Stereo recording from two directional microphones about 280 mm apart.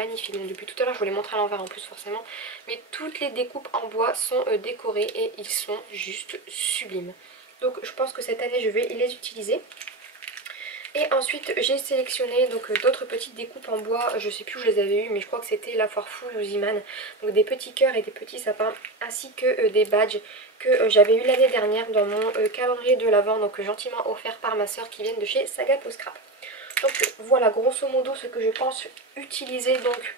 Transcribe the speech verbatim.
magnifique. Depuis tout à l'heure je vous les montre à l'envers en plus forcément. Mais toutes les découpes en bois sont euh, décorées et ils sont juste sublimes. Donc je pense que cette année je vais les utiliser. Et ensuite j'ai sélectionné donc d'autres petites découpes en bois, je sais plus où je les avais eues mais je crois que c'était la Foire Fouille ou Ziman. Donc des petits cœurs et des petits sapins ainsi que euh, des badges que euh, j'avais eu l'année dernière dans mon euh, calendrier de l'Avent, donc euh, gentiment offert par ma soeur qui viennent de chez Saga Po Scrap. Donc voilà grosso modo ce que je pense utiliser donc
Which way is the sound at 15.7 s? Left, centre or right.
Centre.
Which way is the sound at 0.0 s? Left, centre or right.
Centre.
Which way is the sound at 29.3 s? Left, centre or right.
Centre.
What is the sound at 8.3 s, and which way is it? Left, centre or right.
Speech, centre.